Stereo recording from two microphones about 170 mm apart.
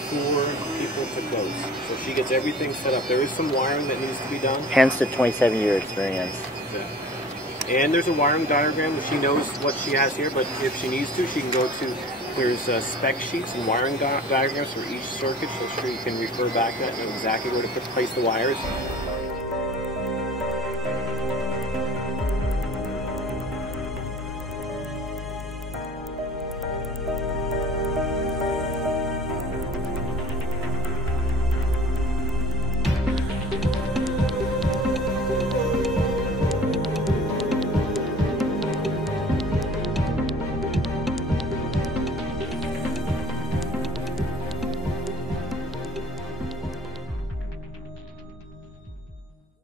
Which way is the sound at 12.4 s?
60° left (ahead or behind).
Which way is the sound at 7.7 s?
50° left (ahead or behind).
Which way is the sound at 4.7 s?
5° left (ahead or behind).